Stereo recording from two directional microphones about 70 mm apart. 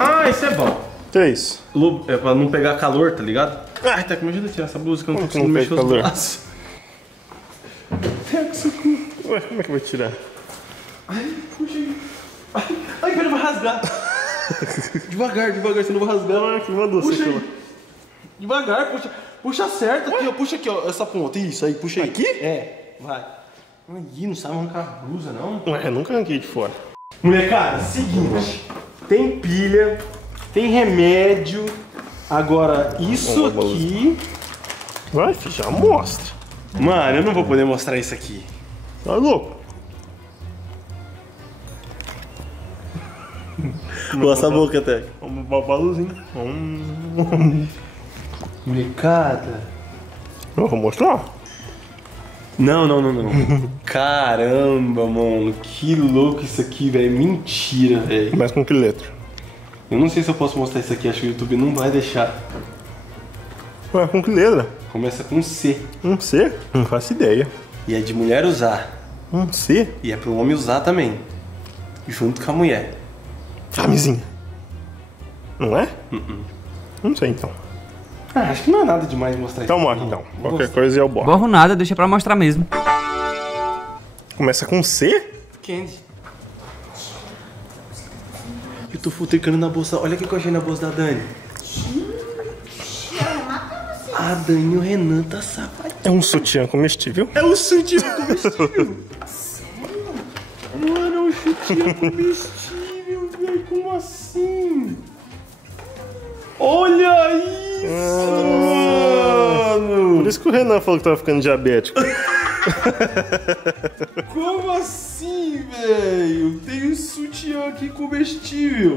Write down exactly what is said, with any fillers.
Ah, esse é bom. Que é isso? É pra não pegar calor, tá ligado? Ai, tá, me ajuda a tirar essa blusa que eu não tô conseguindo mexer os braços. Pega isso aqui. Ué, como é que vai tirar? Ai, puxa aí. Ai, ai, pera, vai rasgar. Devagar, devagar, senão eu vou rasgar. Ah, que mandou puxa aí. Devagar, puxa. Puxa certo aqui, ó. Puxa aqui, ó. Essa ponta. Isso aí, puxa aí. Aqui? É, vai. Ih, não sabe arrancar a blusa, não? Ué, nunca arranquei de fora. Molecada, seguinte. Tem pilha, tem remédio. Agora, isso aqui... Vai, filho, já mostra. Mano, eu não vou poder mostrar isso aqui. Tá louco? Gosta a boca até. Vamos babaluzinho. Molecada. Eu vou mostrar? Não, não, não, não. Caramba, mano. Que louco isso aqui, velho. Mentira, velho. Mas com que letra? Eu não sei se eu posso mostrar isso aqui. Acho que o YouTube não vai deixar. Ué, com que letra? Começa com C. Um C? Não faço ideia. E é de mulher usar. Um C? E é pro homem usar também. Junto com a mulher. Camisinha. Não é? Uh-uh. Não sei então. Ah, acho que não é nada demais mostrar então, isso. Então mostra então. Qualquer gostar. Coisa eu borro. Borro nada, deixa pra mostrar mesmo. Começa com C? Candy. Eu tô futricando na bolsa. Olha o que eu achei na bolsa da Dani. A Dani e o Renan tá safadinho. É um sutiã comestível? É um sutiã comestível. Sério? Mano, é um sutiã comestível, velho. Como assim? Olha isso, ah, mano. Por isso que o Renan falou que tava ficando diabético. Como assim, velho? Tem um sutiã aqui comestível.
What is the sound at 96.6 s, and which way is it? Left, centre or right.
Speech, right.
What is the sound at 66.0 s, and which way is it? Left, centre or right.
Speech, centre.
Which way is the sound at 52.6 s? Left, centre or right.
Right.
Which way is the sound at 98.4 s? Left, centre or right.
Centre.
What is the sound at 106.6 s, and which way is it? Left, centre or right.
Speech, right.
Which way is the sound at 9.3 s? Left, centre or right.
Right.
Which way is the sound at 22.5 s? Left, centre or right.
Left.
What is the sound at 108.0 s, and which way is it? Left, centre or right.
Music, centre.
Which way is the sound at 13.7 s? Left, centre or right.
Right.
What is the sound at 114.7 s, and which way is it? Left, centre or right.
A woman's voice, centre.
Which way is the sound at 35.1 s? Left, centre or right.
Left.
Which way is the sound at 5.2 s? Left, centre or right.
Centre.